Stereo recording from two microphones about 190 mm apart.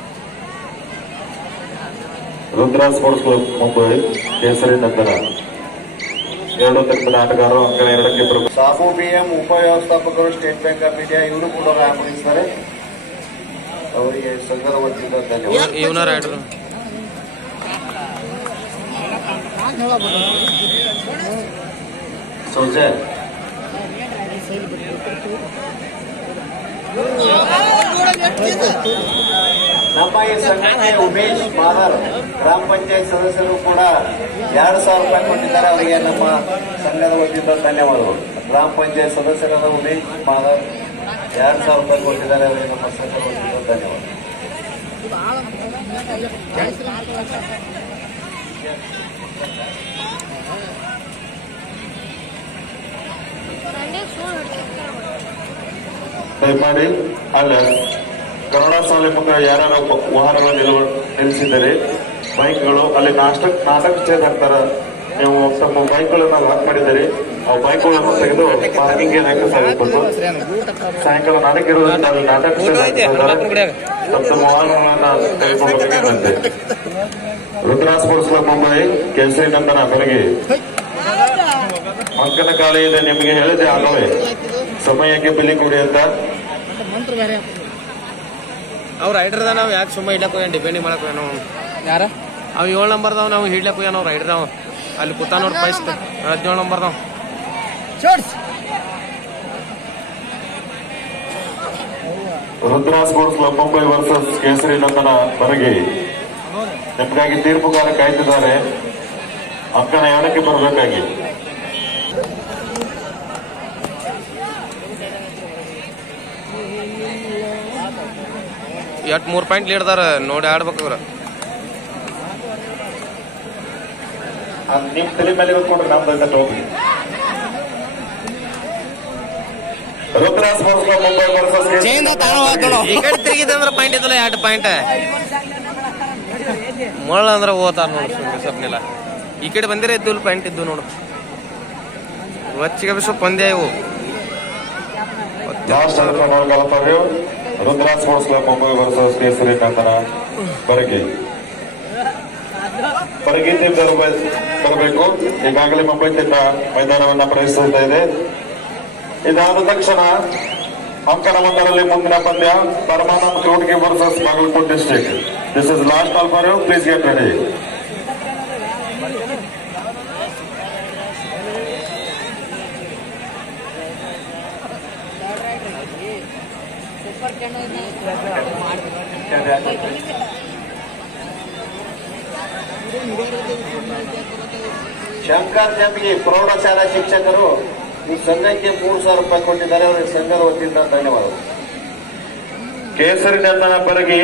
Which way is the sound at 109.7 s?
60° left (ahead or behind).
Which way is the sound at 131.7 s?
40° left (ahead or behind).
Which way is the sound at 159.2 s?
55° left (ahead or behind).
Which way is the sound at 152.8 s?
55° left (ahead or behind).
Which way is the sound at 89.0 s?
15° right (ahead or behind).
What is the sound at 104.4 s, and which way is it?
A man's voice, 60° left (ahead or behind).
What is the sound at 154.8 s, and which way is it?
A man's voice, 50° left (ahead or behind).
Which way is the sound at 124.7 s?
65° left (ahead or behind).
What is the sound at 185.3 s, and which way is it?
A man's voice, 60° left (ahead or behind).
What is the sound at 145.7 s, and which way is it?
A man's voice, 50° left (ahead or behind).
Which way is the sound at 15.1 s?
70° left (ahead or behind).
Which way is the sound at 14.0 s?
40° left (ahead or behind).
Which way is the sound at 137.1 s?
10° left (ahead or behind).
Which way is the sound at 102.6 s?
60° left (ahead or behind).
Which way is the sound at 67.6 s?
50° left (ahead or behind).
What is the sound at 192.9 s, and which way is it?
A man's voice, 50° left (ahead or behind).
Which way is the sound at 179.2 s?
60° left (ahead or behind).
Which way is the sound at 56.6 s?
60° left (ahead or behind).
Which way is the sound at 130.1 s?
60° left (ahead or behind).